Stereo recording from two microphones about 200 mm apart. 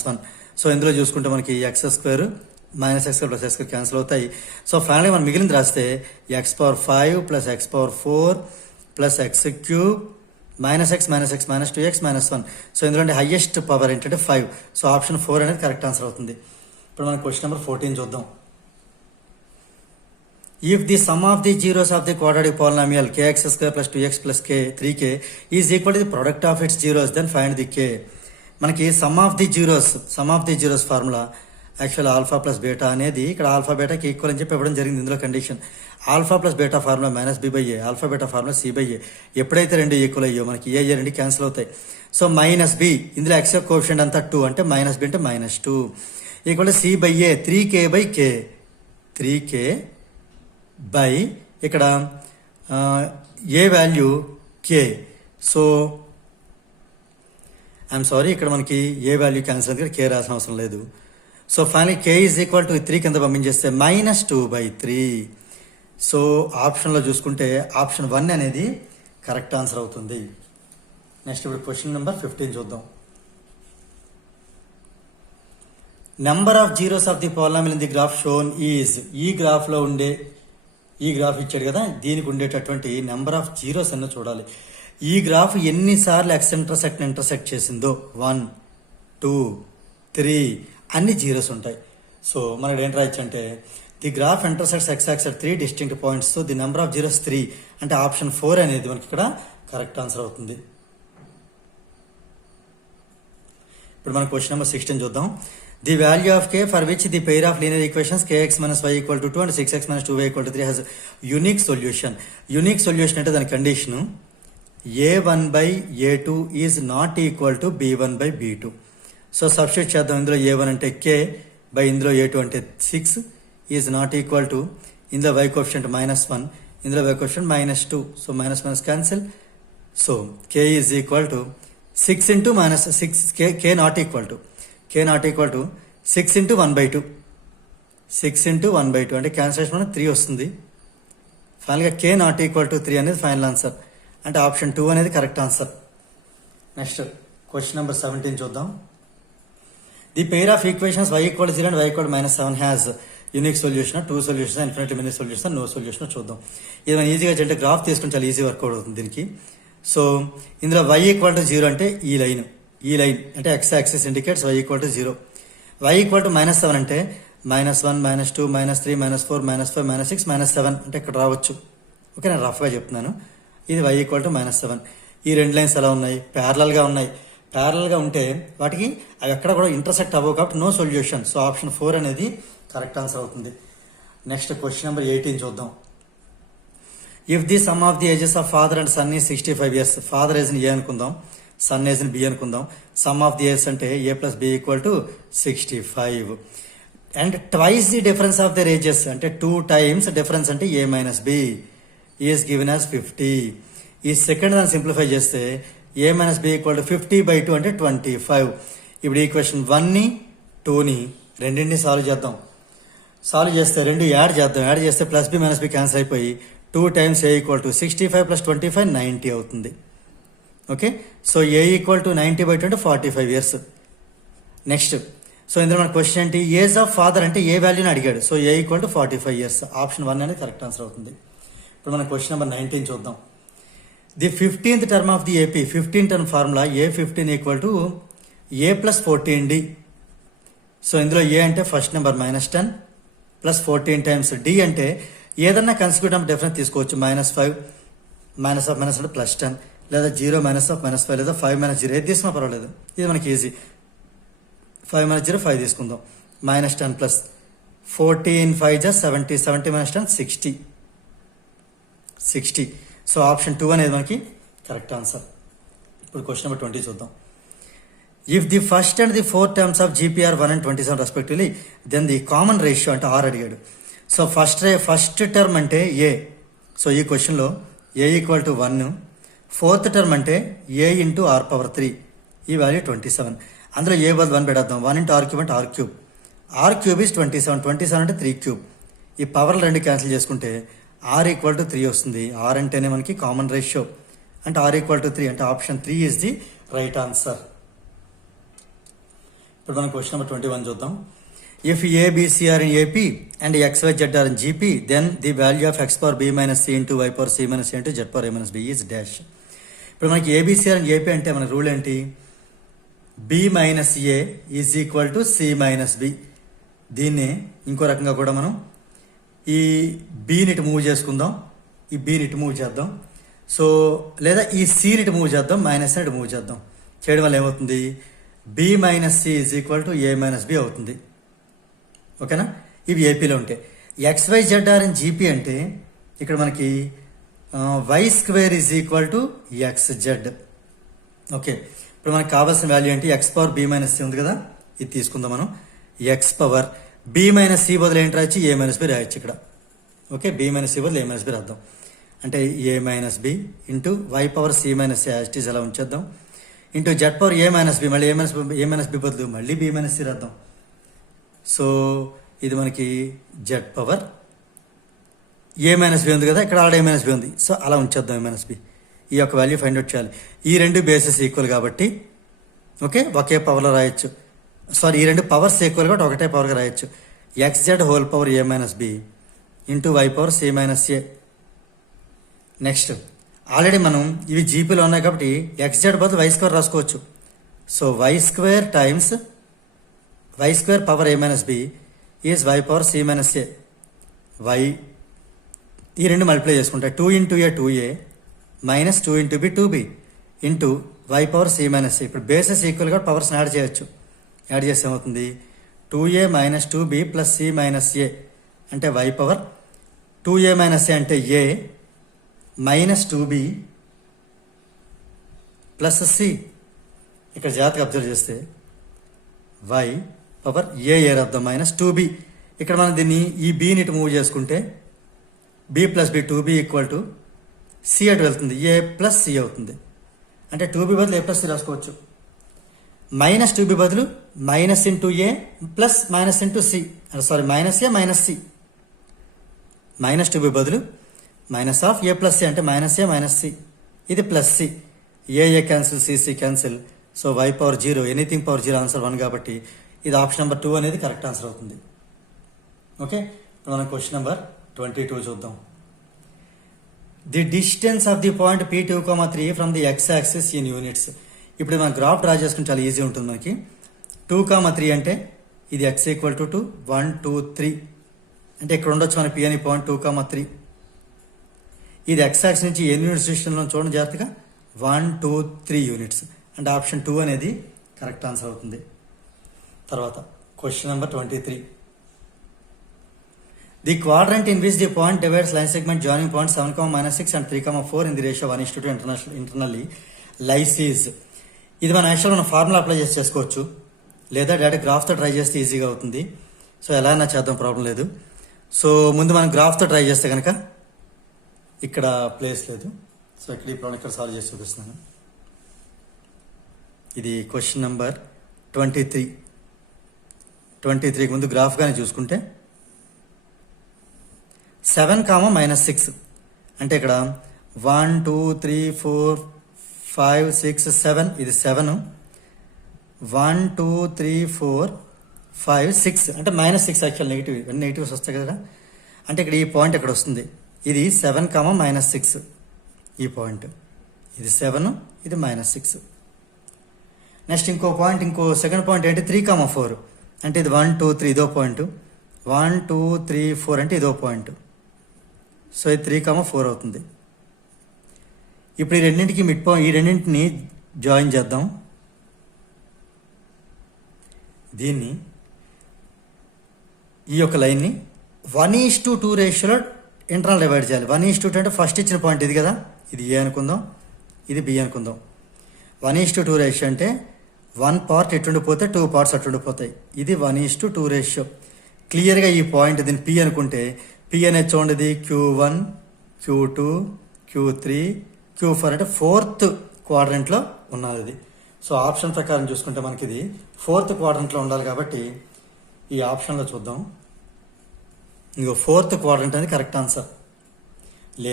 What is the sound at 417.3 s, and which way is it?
A man's voice, 35° right (ahead or behind).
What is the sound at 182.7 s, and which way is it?
A man's voice, 20° right (ahead or behind).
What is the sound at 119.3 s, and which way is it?
Speech, 45° right (ahead or behind).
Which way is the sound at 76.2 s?
35° right (ahead or behind).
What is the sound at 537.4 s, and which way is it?
Speech, 40° right (ahead or behind).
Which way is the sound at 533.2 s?
50° right (ahead or behind).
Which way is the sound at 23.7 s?
45° right (ahead or behind).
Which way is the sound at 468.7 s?
45° right (ahead or behind).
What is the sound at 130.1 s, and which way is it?
Speech, 45° right (ahead or behind).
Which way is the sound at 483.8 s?
40° right (ahead or behind).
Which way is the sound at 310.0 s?
50° right (ahead or behind).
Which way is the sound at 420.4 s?
45° right (ahead or behind).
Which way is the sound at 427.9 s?
50° right (ahead or behind).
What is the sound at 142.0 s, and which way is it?
A man's voice, 45° right (ahead or behind).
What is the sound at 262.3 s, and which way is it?
A man's voice, 45° right (ahead or behind).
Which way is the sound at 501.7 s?
40° right (ahead or behind).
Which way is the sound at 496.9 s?
45° right (ahead or behind).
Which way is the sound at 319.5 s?
50° right (ahead or behind).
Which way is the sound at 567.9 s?
45° right (ahead or behind).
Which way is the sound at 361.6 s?
50° right (ahead or behind).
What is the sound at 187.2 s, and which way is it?
A man's voice, 45° right (ahead or behind).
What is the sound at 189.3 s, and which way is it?
A man's voice, 40° right (ahead or behind).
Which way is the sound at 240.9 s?
45° right (ahead or behind).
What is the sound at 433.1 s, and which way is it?
A woman's voice, 35° right (ahead or behind).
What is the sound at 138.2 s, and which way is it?
Speech, 45° right (ahead or behind).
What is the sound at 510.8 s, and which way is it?
Speech, 50° right (ahead or behind).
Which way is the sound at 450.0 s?
40° right (ahead or behind).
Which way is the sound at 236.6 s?
40° right (ahead or behind).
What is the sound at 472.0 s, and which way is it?
Speech, 45° right (ahead or behind).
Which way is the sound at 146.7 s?
20° right (ahead or behind).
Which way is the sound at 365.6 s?
50° right (ahead or behind).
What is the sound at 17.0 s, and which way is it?
A man's voice, 30° right (ahead or behind).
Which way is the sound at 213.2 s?
20° right (ahead or behind).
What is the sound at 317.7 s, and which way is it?
A man's voice, 55° right (ahead or behind).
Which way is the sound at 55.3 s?
50° right (ahead or behind).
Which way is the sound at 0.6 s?
50° right (ahead or behind).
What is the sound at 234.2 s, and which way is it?
A man's voice, 40° right (ahead or behind).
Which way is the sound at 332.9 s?
50° right (ahead or behind).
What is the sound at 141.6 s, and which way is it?
Speech, 45° right (ahead or behind).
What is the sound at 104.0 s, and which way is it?
Speech, 40° right (ahead or behind).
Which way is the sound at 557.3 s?
45° right (ahead or behind).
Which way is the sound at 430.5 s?
45° right (ahead or behind).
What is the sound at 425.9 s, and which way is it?
Speech, 50° right (ahead or behind).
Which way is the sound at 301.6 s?
50° right (ahead or behind).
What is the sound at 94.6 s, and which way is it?
Speech, 40° right (ahead or behind).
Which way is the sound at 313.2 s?
55° right (ahead or behind).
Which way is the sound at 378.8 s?
50° right (ahead or behind).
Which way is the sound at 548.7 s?
45° right (ahead or behind).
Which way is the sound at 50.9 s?
45° right (ahead or behind).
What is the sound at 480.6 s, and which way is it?
Speech, 30° right (ahead or behind).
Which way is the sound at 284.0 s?
50° right (ahead or behind).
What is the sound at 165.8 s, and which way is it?
A man's voice, 45° right (ahead or behind).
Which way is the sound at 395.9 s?
45° right (ahead or behind).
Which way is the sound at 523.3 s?
50° right (ahead or behind).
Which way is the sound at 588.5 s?
40° right (ahead or behind).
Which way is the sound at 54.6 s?
45° right (ahead or behind).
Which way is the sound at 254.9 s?
45° right (ahead or behind).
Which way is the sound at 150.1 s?
35° right (ahead or behind).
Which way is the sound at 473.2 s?
45° right (ahead or behind).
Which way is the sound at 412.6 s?
45° right (ahead or behind).